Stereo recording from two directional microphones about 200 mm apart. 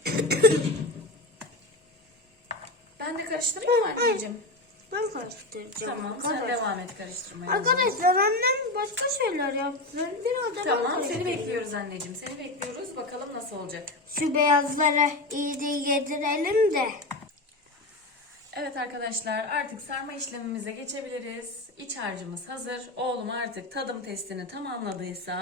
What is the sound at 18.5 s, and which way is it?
A woman's voice, 55° right (ahead or behind).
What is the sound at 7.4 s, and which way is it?
Speech, 50° right (ahead or behind).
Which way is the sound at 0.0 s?
55° right (ahead or behind).